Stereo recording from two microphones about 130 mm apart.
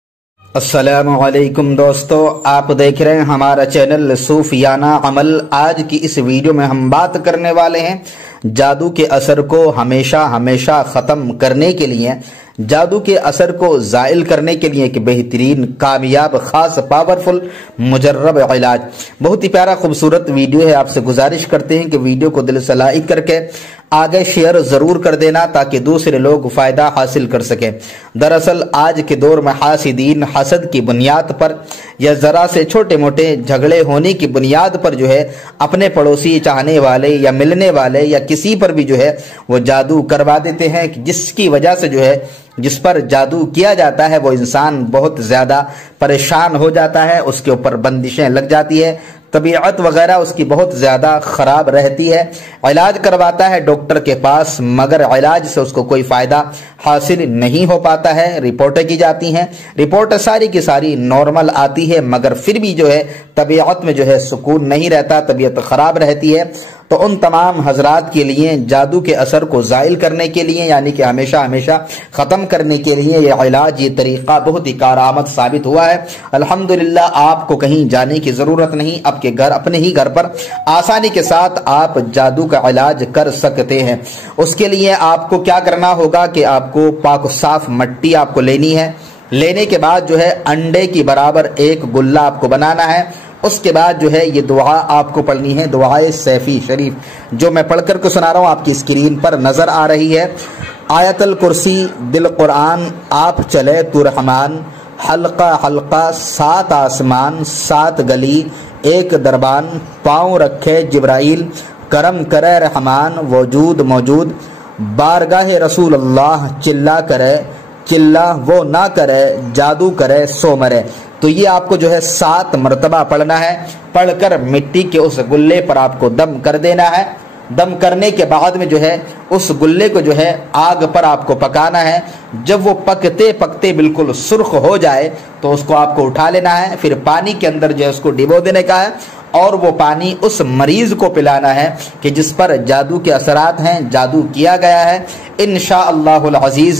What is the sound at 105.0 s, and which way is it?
A man's voice, 25° right (ahead or behind).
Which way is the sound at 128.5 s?
15° right (ahead or behind).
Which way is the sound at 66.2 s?
10° right (ahead or behind).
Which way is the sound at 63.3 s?
20° left (ahead or behind).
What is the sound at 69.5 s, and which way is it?
A man's voice, 20° left (ahead or behind).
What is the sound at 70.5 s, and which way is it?
A man's voice, 15° right (ahead or behind).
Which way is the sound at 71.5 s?
20° left (ahead or behind).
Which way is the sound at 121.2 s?
35° right (ahead or behind).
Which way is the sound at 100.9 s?
25° right (ahead or behind).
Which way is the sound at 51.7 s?
15° right (ahead or behind).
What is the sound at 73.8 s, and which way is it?
A man's voice, 30° left (ahead or behind).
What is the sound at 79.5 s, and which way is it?
A man's voice, 15° right (ahead or behind).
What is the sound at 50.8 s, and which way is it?
A man's voice, 10° left (ahead or behind).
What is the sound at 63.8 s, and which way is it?
A man's voice, 10° right (ahead or behind).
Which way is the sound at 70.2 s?
Centre (ahead or behind).